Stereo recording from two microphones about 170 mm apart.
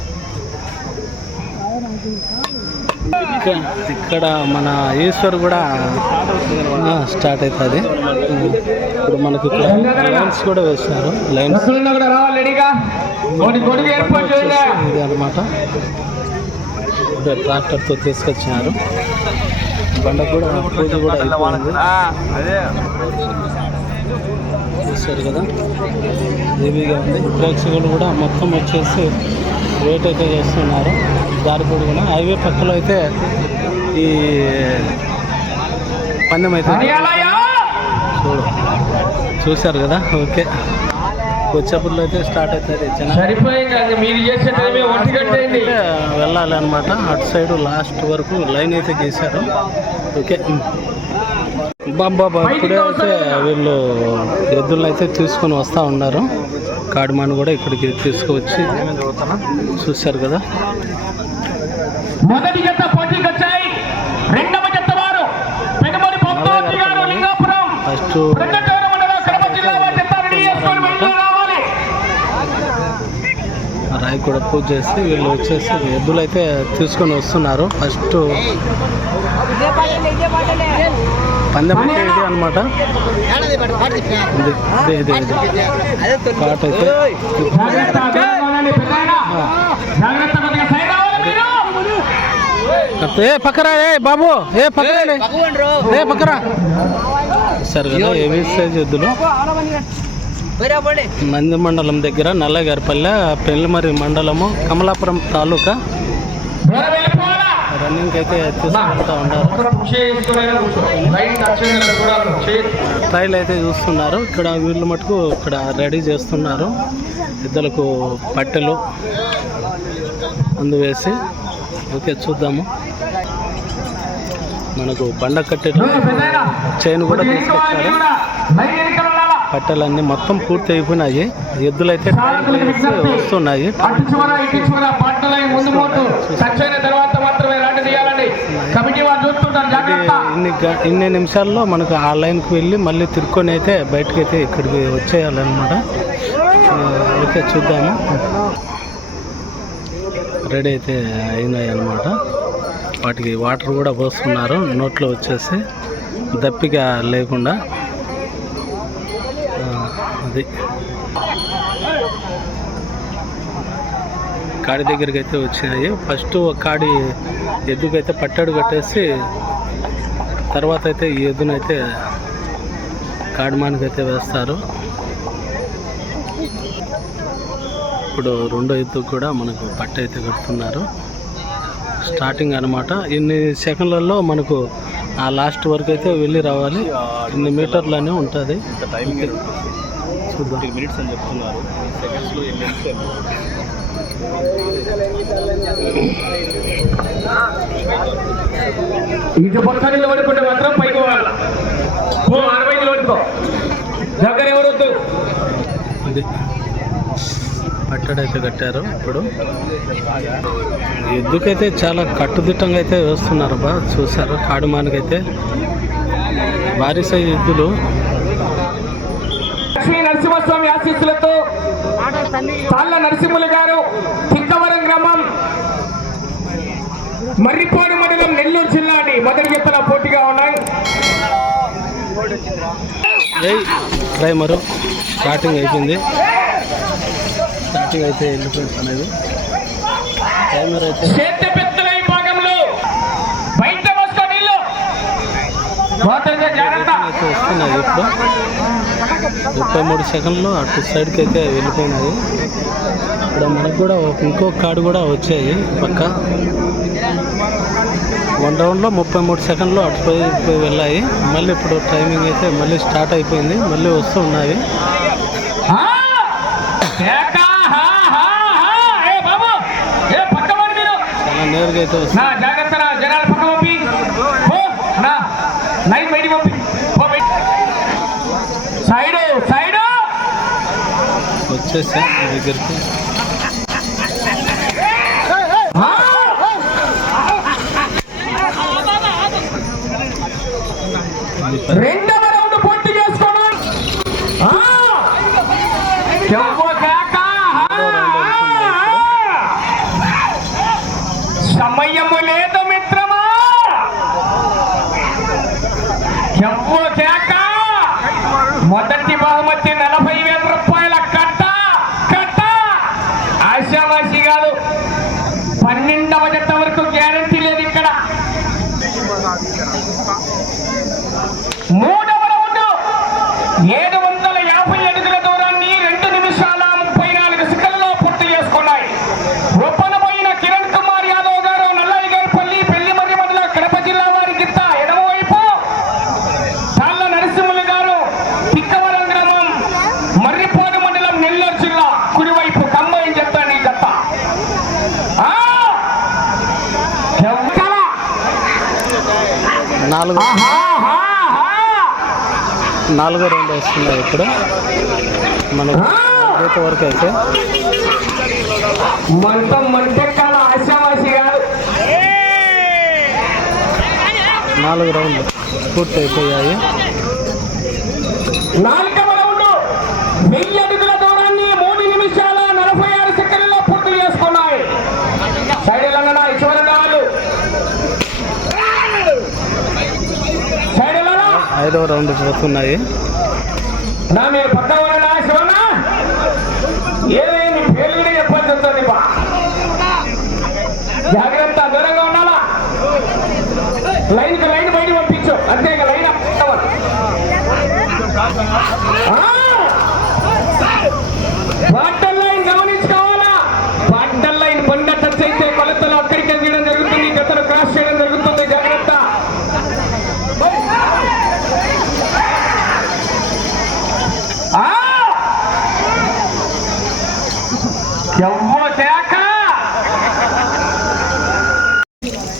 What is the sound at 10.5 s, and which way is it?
Speech, 40° right (ahead or behind).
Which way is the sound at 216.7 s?
5° right (ahead or behind).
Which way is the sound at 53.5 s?
30° right (ahead or behind).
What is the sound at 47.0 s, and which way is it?
Speech, 10° left (ahead or behind).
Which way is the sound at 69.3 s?
15° right (ahead or behind).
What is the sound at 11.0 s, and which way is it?
Speech, 20° right (ahead or behind).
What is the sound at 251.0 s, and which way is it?
Speech, centre (ahead or behind).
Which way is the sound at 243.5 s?
20° right (ahead or behind).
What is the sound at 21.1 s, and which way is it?
Speech, 15° left (ahead or behind).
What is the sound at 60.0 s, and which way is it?
Speech, 10° right (ahead or behind).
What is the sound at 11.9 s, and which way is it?
A man's voice, 70° right (ahead or behind).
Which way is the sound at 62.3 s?
15° right (ahead or behind).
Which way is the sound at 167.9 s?
10° right (ahead or behind).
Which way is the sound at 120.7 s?
10° right (ahead or behind).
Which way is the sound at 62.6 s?
15° right (ahead or behind).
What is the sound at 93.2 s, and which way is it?
Speech, 10° left (ahead or behind).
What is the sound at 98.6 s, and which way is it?
Speech, 5° right (ahead or behind).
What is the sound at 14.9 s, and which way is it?
Speech, 20° right (ahead or behind).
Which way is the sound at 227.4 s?
45° left (ahead or behind).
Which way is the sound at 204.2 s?
40° left (ahead or behind).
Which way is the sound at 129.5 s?
10° right (ahead or behind).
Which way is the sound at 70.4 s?
15° right (ahead or behind).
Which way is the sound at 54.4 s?
20° right (ahead or behind).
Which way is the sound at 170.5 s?
15° right (ahead or behind).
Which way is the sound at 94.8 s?
90° right.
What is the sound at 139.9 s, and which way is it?
A man's voice, 5° right (ahead or behind).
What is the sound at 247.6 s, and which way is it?
Speech, centre (ahead or behind).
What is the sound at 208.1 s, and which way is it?
Speech, 15° right (ahead or behind).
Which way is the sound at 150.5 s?
25° right (ahead or behind).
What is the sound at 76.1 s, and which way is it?
Speech, 25° right (ahead or behind).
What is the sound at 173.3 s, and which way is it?
Speech, 15° right (ahead or behind).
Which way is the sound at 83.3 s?
90° right.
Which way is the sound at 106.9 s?
70° right (ahead or behind).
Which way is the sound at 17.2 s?
15° right (ahead or behind).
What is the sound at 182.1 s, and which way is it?
Speech, 10° right (ahead or behind).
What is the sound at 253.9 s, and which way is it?
Speech, 55° right (ahead or behind).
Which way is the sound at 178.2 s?
15° right (ahead or behind).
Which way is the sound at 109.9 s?
90° right.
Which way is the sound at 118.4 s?
5° right (ahead or behind).